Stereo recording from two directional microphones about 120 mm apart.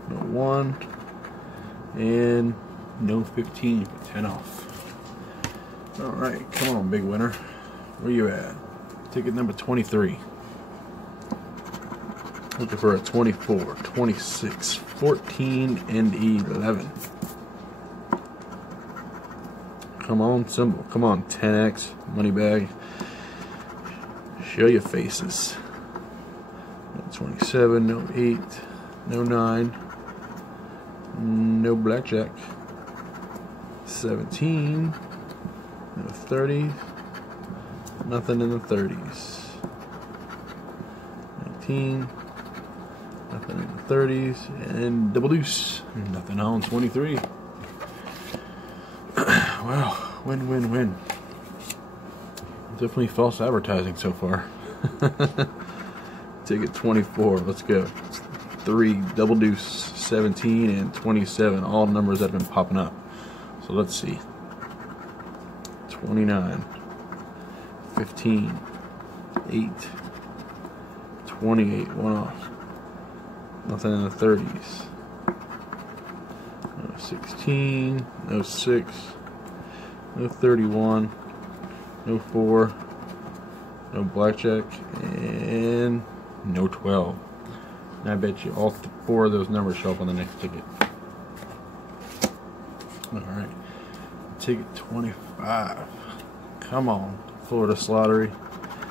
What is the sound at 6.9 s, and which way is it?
Speech, centre (ahead or behind).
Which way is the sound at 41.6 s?
5° left (ahead or behind).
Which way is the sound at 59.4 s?
5° left (ahead or behind).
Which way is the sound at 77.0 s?
5° left (ahead or behind).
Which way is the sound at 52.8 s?
10° left (ahead or behind).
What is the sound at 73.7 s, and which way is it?
Speech, 5° left (ahead or behind).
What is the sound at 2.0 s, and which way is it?
Speech, 15° left (ahead or behind).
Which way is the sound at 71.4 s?
5° left (ahead or behind).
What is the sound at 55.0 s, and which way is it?
Speech, centre (ahead or behind).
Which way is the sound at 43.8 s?
10° left (ahead or behind).